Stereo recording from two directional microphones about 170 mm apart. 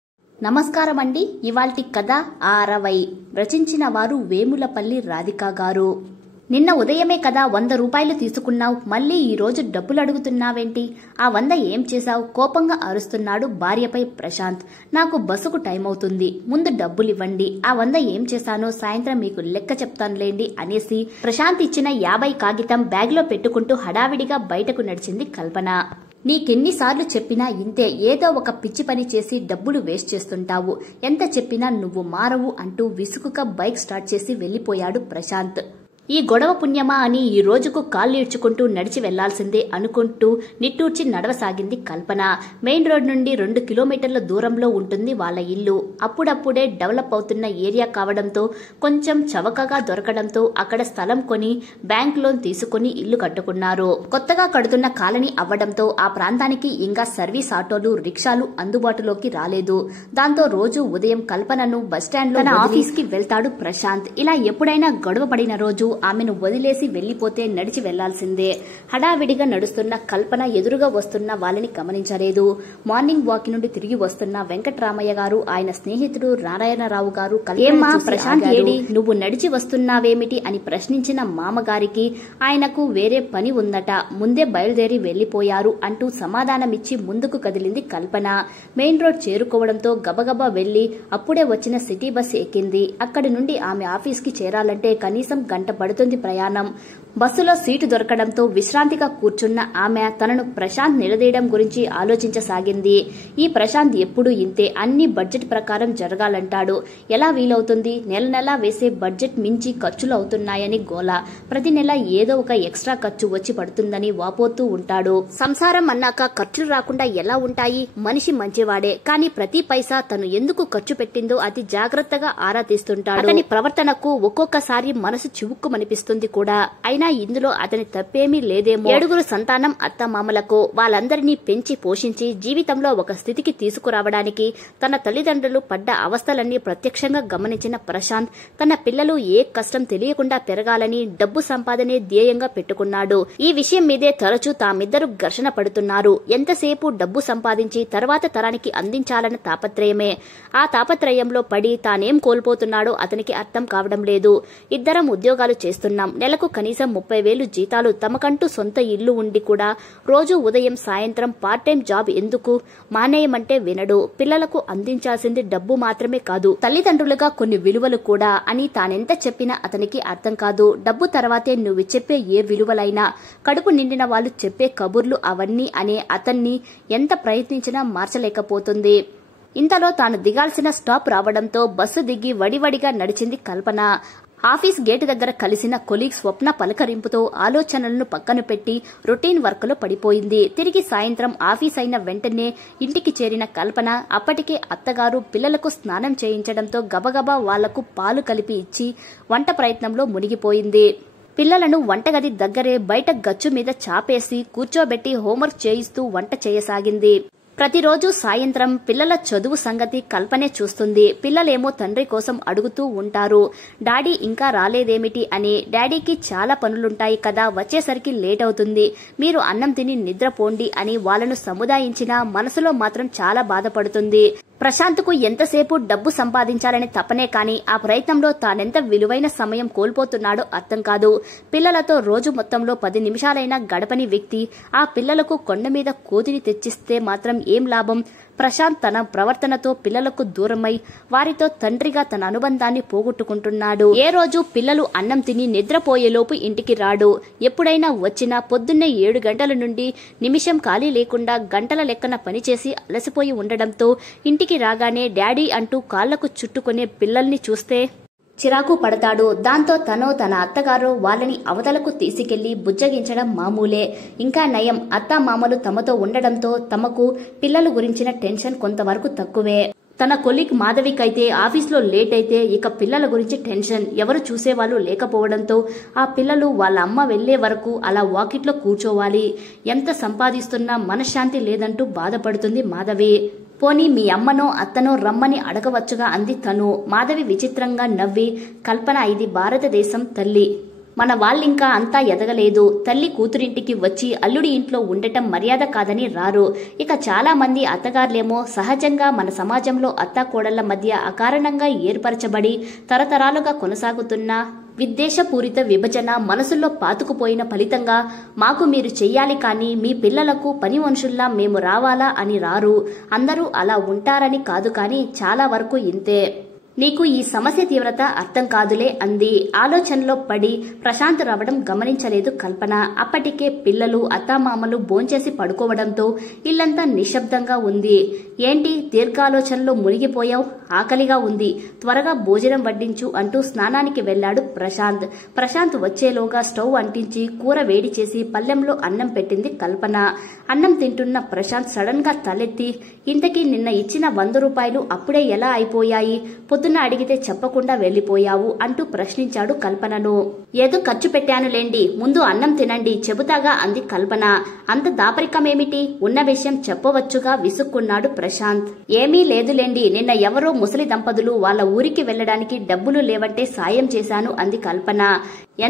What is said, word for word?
నమస్కారం అండి. ఇవాల్టి కథ ఆరవై. రచించిన వారు వేములపల్లి రాధిక గారు. నిన్న ఉదయమే కదా వంద రూపాయలు తీసుకున్నావు, మళ్ళీ ఈ రోజు డబ్బులు అడుగుతున్నావేంటి? ఆ వంద ఏం చేశావు? కోపంగా అరుస్తున్నాడు భార్యపై ప్రశాంత్. నాకు బస్సుకు టైం అవుతుంది, ముందు డబ్బులివ్వండి. ఆ వంద ఏం చేశానో సాయంత్రం మీకు లెక్క చెప్తానులేండి అనేసి ప్రశాంత్ ఇచ్చిన యాభై కాగితం బ్యాగ్ లో పెట్టుకుంటూ హడావిడిగా బయటకు నడిచింది కల్పన. నీకెన్నిసార్లు చెప్పినా ఇంతే, ఏదో ఒక పిచ్చి పని చేసి డబ్బులు వేస్ట్ చేస్తుంటావు, ఎంత చెప్పినా నువ్వు మారవు అంటూ విసుగుగా బైక్ స్టార్ట్ చేసి వెళ్లిపోయాడు ప్రశాంత్. ఈ గొడవ పుణ్యమా అని ఈ రోజుకు కాళ్ళు ఈడ్చుకుంటూ నడిచి వెళ్లాల్సిందే అనుకుంటూ నిట్టూర్చి నడవసాగింది కల్పన. మెయిన్ రోడ్ నుండి రెండు కిలోమీటర్ల దూరంలో ఉంటుంది వాళ్ళ ఇల్లు. అప్పుడప్పుడే డెవలప్ అవుతున్న ఏరియా కావడంతో, కొంచెం చవకగా దొరకడంతో అక్కడ స్థలం కొని బ్యాంక్ లోన్ తీసుకుని ఇల్లు కట్టుకున్నారు. కొత్తగా కడుతున్న కాలనీ అవ్వడంతో ఆ ప్రాంతానికి ఇంకా సర్వీస్ ఆటోలు, రిక్షాలు అందుబాటులోకి రాలేదు. దాంతో రోజు ఉదయం కల్పనను బస్టాండ్ లో ఆఫీస్ కి వెళ్తాడు ప్రశాంత్. ఇలా ఎప్పుడైనా గొడవ పడిన రోజు ఆమెను వదిలేసి వెళ్లిపోతే నడిచి వెళ్లాల్సిందే. హడావిడిగా నడుస్తున్న కల్పన ఎదురుగా వస్తున్న వాళ్ళని గమనించలేదు. మార్నింగ్ వాక్ నుండి తిరిగి వస్తున్న వెంకటరామయ్య గారు, ఆయన స్నేహితుడు నారాయణరావు గారు ఏమ్మా ప్రశాంత్ ఏడి, నువ్వు నడిచి వస్తున్నావేమిటి అని ప్రశ్నించిన మామగారికి ఆయనకు వేరే పని ఉందట, ముందే బయలుదేరి వెళ్లిపోయారు అంటూ సమాధానమిచ్చి ముందుకు కదిలింది కల్పన. మెయిన్ రోడ్ చేరుకోవడంతో గబగబా వెళ్లి అప్పుడే వచ్చిన సిటీ బస్ ఎక్కింది. అక్కడి నుండి ఆమె ఆఫీస్ కి చేరాలంటే కనీసం గంట పడుతుంది ప్రయాణం. బస్సులో సీటు దొరకడంతో విశ్రాంతిగా కూర్చున్న ఆమె తనను ప్రశాంత్ నిలదీయడం గురించి ఆలోచించసాగింది. ఈ ప్రశాంత్ ఎప్పుడు ఇంతే, అన్ని బడ్జెట్ ప్రకారం జరగాలంటాడు. ఎలా వీలవుతుంది? నెల నెలా వేసే బడ్జెట్ మించి ఖర్చులు అవుతున్నాయని గోల. ప్రతి నెల ఏదో ఒక ఎక్స్ట్రా ఖర్చు వచ్చి పడుతుందని వాపోతూ ఉంటాడు. సంసారం అన్నాక ఖర్చులు రాకుండా ఎలా ఉంటాయి? మనిషి మంచివాడే, కానీ ప్రతి పైసా తను ఎందుకు ఖర్చు పెట్టిందో అతి జాగ్రత్తగా ఆరా తీస్తుంటాడు. అతని ప్రవర్తనకు ఒక్కొక్కసారి మనసు చివుక్కుమనిపిస్తుంది కూడా. అయినా ఇందులో అతని తప్పేమీ లేదేమో. ఏడుగురు సంతానం అత్తమామలకు, వాళ్ళందరినీ పెంచి పోషించి జీవితంలో ఒక స్థితికి తీసుకురావడానికి తన తల్లిదండ్రులు పడ్డ అవస్థలన్నీ ప్రత్యక్షంగా గమనించిన ప్రశాంత్ తన పిల్లలు ఏ కష్టం తెలియకుండా పెరగాలని డబ్బు సంపాదనే ధ్యేయంగా పెట్టుకున్నాడు. ఈ విషయం మీదే తరచూ తామిద్దరు ఘర్షణ పడుతున్నారు. ఎంతసేపు డబ్బు సంపాదించి తర్వాత తరానికి అందించాలన్న తాపత్రయమే. ఆ తాపత్రయంలో పడి తానేం కోల్పోతున్నాడో అతనికి అర్థం కావడం లేదు. ఇద్దరం ఉద్యోగాలు చేస్తున్నాం, నెలకు కనీసం ముప్పై వేలు జీతాలు, తమకంటూ సొంత ఇల్లు ఉండి కూడా రోజు ఉదయం సాయంత్రం పార్ట్ టైం జాబ్ ఎందుకు మానేయమంటే వినడు. పిల్లలకు అందించాల్సింది డబ్బు మాత్రమే కాదు, తల్లిదండ్రులుగా కొన్ని విలువలు కూడా అని తానెంత చెప్పినా అతనికి అర్థం కాదు. డబ్బు తర్వాతే నువ్వు చెప్పే ఏ విలువలైనా, కడుపు నిండిన వాళ్ళు చెప్పే కబుర్లు అవన్నీ అనే అతన్ని ఎంత ప్రయత్నించినా మార్చలేకపోతుంది. ఇంతలో తాను దిగాల్సిన స్టాప్ రావడంతో బస్సు దిగి వడివడిగా నడిచింది కల్పన. ఆఫీస్ గేటు దగ్గర కలిసిన కొలీగ్ స్వప్న పలకరింపుతో ఆలోచనలను పక్కన పెట్టి రొటీన్ వర్క్ లో పడిపోయింది. తిరిగి సాయంత్రం ఆఫీస్ అయిన వెంటనే ఇంటికి చేరిన కల్పన అప్పటికే అత్తగారు పిల్లలకు స్నానం చేయించడంతో గబగబా వాళ్లకు పాలు కలిపి ఇచ్చి వంట ప్రయత్నంలో మునిగిపోయింది. పిల్లలను వంటగది దగ్గరే బయట గచ్చు మీద చాపేసి కూర్చోబెట్టి హోంవర్క్ చేయిస్తూ వంట చేయసాగింది. ప్రతిరోజు సాయంత్రం పిల్లల చదువు సంగతి కల్పనే చూస్తుంది. పిల్లలేమో తండ్రి కోసం అడుగుతూ ఉంటారు, డాడీ ఇంకా రాలేదేమిటి అని. డాడీకి చాలా పనులుంటాయి కదా, వచ్చేసరికి లేట్ అవుతుంది, మీరు అన్నం తిని నిద్రపోండి అని వాళ్లను సముదాయించినా మనసులో మాత్రం చాలా బాధపడుతుంది. ప్రశాంత్కు ఎంతసేపు డబ్బు సంపాదించాలని తపనే కాని ఆ ప్రయత్నంలో తానెంత విలువైన సమయం కోల్పోతున్నాడో అర్థం కాదు. పిల్లలతో రోజు మొత్తంలో పది నిమిషాలైనా గడపని వ్యక్తి ఆ పిల్లలకు కొండ మీద కోతిని తెచ్చిస్తే మాత్రం ఏం లాభం? ప్రశాంత్ తన ప్రవర్తనతో పిల్లలకు దూరమై వారితో తండ్రిగా తన అనుబంధాన్ని పోగొట్టుకుంటున్నాడు. ఏ రోజు పిల్లలు అన్నం తిని నిద్రపోయేలోపు ఇంటికి రాడు. ఎప్పుడైనా వచ్చినా పొద్దున్నే ఏడు గంటల నుండి నిమిషం ఖాళీ లేకుండా గంటల లెక్కన పనిచేసి అలసిపోయి ఉండడంతో ఇంటికి రాగానే డాడీ అంటూ కాళ్లకు చుట్టుకునే పిల్లల్ని చూస్తే చిరాకు పడతాడు. దాంతో తను తన అత్తగారు వాళ్ళని అవతలకు తీసుకెళ్లి బుజ్జగించడం మామూలే. ఇంకా నయం, అత్తా మామలు తమతో ఉండడంతో తమకు పిల్లల గురించిన టెన్షన్ కొంతవరకు తక్కువే. తన కొలీగ్ మాధవికైతే ఆఫీస్లో లేట్ అయితే ఇక పిల్లల గురించి టెన్షన్. ఎవరు చూసేవాళ్ళు లేకపోవడంతో ఆ పిల్లలు వాళ్ళ అమ్మ వెళ్లే వరకు అలా వాకిట్లో కూర్చోవాలి. ఎంత సంపాదిస్తున్నా మనశ్శాంతి లేదంటూ బాధపడుతుంది మాధవి. పోనీ మీ అమ్మనో అత్తనో రమ్మని అడగవచ్చుగా అంది తను. మాధవి విచిత్రంగా నవ్వి, కల్పన ఇది భారతదేశం తల్లి, మన వాళ్ళింకా అంతా ఎదగలేదు. తల్లి కూతురింటికి వచ్చి అల్లుడి ఇంట్లో ఉండటం మర్యాద కాదని రారు. ఇక చాలా మంది అత్తగారులేమో సహజంగా మన సమాజంలో అత్తా కోడళ్ల మధ్య అకారణంగా ఏర్పరచబడి తరతరాలుగా కొనసాగుతున్న విద్వేషపూరిత విభజన మనసుల్లో పాతుకుపోయిన ఫలితంగా మాకు మీరు చెయ్యాలి కానీ మీ పిల్లలకు పని మనుషుల్లా మేము రావాలా అని రారు. అందరూ అలా ఉంటారని కాదు కానీ చాలా వరకు ఇంతే. నీకు ఈ సమస్య తీవ్రత అర్థం కాదులే అంది. ఆలోచనలో పడి ప్రశాంత్ రావడం గమనించలేదు కల్పన. అప్పటికే పిల్లలు అత్తామామలు భోంచేసి పడుకోవడంతో ఇల్లంతా నిశ్శబ్దంగా ఉంది. ఏంటి దీర్ఘాలోచనలో మునిగిపోయావు? ఆకలిగా ఉంది, త్వరగా భోజనం వడ్డించు అంటూ స్నానానికి వెళ్లాడు ప్రశాంత్. ప్రశాంత్ వచ్చేలోగా స్టవ్ అంటించి కూర వేడి చేసి పల్లెంలో అన్నం పెట్టింది కల్పన. అన్నం తింటున్న ప్రశాంత్ సడన్ గా తలెత్తి, ఇంతకీ నిన్న ఇచ్చిన వంద రూపాయలు అప్పుడే ఎలా అయిపోయాయి? పొద్దున్న అడిగితే చెప్పకుండా వెళ్లిపోయావు అంటూ ప్రశ్నించాడు కల్పనను. ఏదో ఖర్చు పెట్టానులేండి, ముందు అన్నం తినండి చెబుతాగా అంది కల్పన. అంత దాపరికమేమిటి? ఉన్న విషయం చెప్పవచ్చుగా విసుక్కున్నాడు ప్రశాంత్. ఏమీ లేదులేండి, నిన్న ఎవరో ముసలి దంపతులు వాళ్ళ ఊరికి వెళ్లడానికి డబ్బులు లేవంటే సాయం చేశాను అంది కల్పన.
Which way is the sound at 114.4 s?
5° left (ahead or behind).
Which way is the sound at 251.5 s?
5° left (ahead or behind).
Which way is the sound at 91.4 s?
10° left (ahead or behind).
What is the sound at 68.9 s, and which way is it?
A woman's voice, 10° left (ahead or behind).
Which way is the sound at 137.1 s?
10° left (ahead or behind).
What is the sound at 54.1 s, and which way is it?
A woman's voice, 15° left (ahead or behind).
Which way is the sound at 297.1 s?
5° left (ahead or behind).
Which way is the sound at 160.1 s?
5° left (ahead or behind).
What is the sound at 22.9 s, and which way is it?
A woman's voice, 10° left (ahead or behind).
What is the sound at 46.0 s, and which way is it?
A woman's voice, 5° left (ahead or behind).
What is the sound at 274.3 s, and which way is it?
A woman's voice, 10° left (ahead or behind).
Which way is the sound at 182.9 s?
10° left (ahead or behind).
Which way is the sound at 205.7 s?
10° left (ahead or behind).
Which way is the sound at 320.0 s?
10° left (ahead or behind).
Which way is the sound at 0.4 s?
20° left (ahead or behind).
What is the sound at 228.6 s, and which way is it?
Speech, 10° left (ahead or behind).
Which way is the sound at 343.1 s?
10° left (ahead or behind).